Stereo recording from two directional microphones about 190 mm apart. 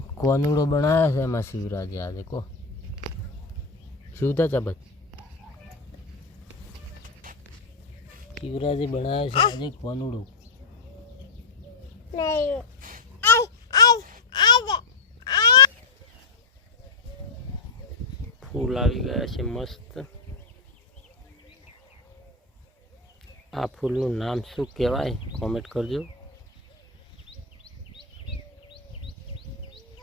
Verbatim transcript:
કોનુડો બનાવ્યો છે એમાં શિવરાજે આજે કો શિવતા ચાબત શિવરાજે બનાવ્યો છે આજે કોનુડો ફૂલ આવી ગયા છે મસ્ત. આ ફૂલનું નામ શું કહેવાય કોમેન્ટ કરજો.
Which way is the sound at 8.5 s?
30° left (ahead or behind).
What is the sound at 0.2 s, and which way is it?
Speech, 15° left (ahead or behind).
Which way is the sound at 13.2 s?
15° left (ahead or behind).